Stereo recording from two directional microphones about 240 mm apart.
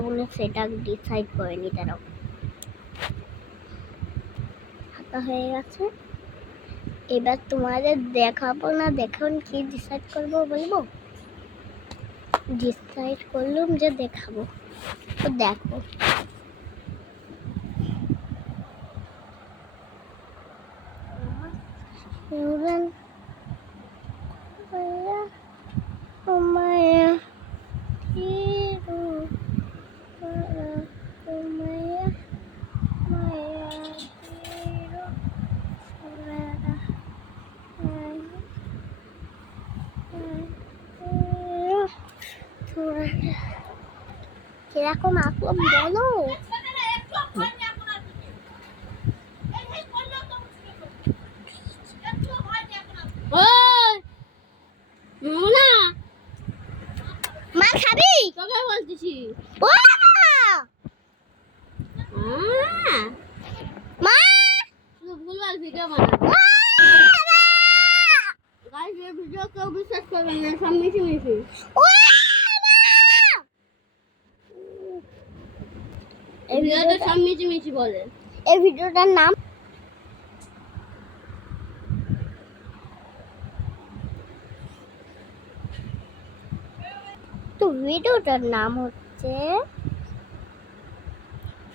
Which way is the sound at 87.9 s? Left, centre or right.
Centre.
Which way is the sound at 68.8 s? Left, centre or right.
Centre.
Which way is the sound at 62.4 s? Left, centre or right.
Centre.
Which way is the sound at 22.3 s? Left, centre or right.
Centre.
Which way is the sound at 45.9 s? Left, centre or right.
Centre.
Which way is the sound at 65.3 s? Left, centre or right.
Centre.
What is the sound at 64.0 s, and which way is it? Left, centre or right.
Cat, centre.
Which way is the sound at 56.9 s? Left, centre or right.
Centre.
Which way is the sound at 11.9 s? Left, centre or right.
Centre.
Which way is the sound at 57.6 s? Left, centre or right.
Right.